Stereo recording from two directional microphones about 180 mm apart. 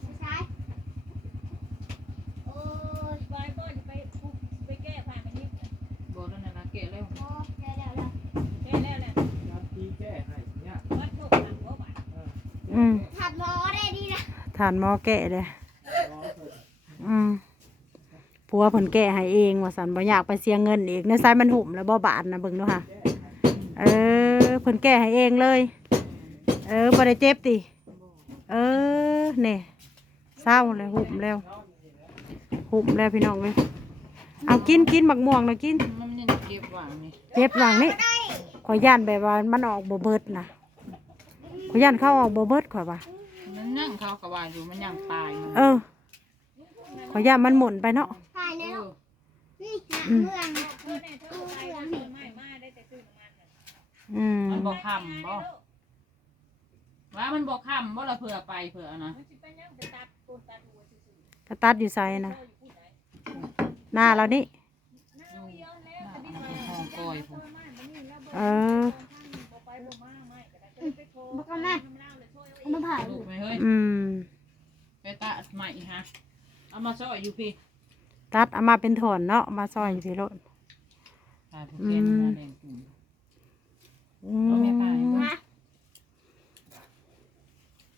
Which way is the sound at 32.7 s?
5° right (ahead or behind).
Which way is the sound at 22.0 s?
10° right (ahead or behind).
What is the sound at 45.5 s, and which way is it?
A woman's voice, 15° right (ahead or behind).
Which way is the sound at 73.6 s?
10° right (ahead or behind).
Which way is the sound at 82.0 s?
10° right (ahead or behind).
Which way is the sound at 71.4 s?
15° left (ahead or behind).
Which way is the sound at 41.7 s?
10° right (ahead or behind).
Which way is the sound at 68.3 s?
Centre (ahead or behind).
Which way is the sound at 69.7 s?
35° right (ahead or behind).